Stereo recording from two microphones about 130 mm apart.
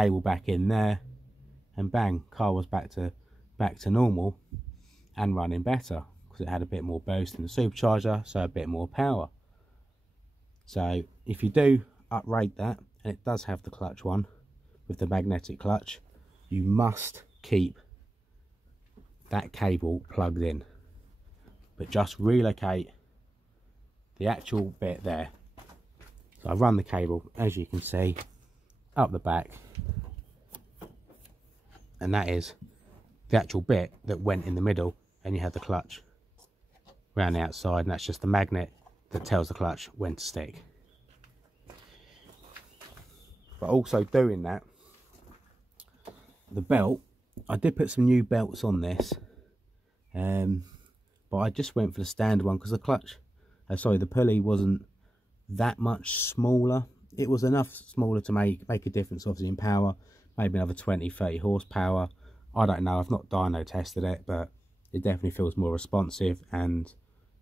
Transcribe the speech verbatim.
cable back in there, and bang, car was back to back to normal and running better because it had a bit more boost in the supercharger, so a bit more power. So if you do uprate that, and it does have the clutch one with the magnetic clutch, you must keep that cable plugged in, but just relocate the actual bit there. So I run the cable, as you can see, up the back, and that is the actual bit that went in the middle, and you have the clutch around the outside, and that's just the magnet that tells the clutch when to stick. But also doing that, the belt, I did put some new belts on this, um, but I just went for the standard one because the clutch, uh, sorry, the pulley wasn't that much smaller. It was enough smaller to make make a difference, obviously, in power, maybe another twenty, thirty horsepower. I don't know, I've not dyno tested it, but it definitely feels more responsive, and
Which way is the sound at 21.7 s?
Centre (ahead or behind).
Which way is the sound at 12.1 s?
10° left (ahead or behind).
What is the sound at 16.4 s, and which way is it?
Speech, 15° right (ahead or behind).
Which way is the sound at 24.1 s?
Centre (ahead or behind).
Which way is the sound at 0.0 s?
Centre (ahead or behind).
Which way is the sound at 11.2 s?
10° right (ahead or behind).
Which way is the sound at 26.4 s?
5° right (ahead or behind).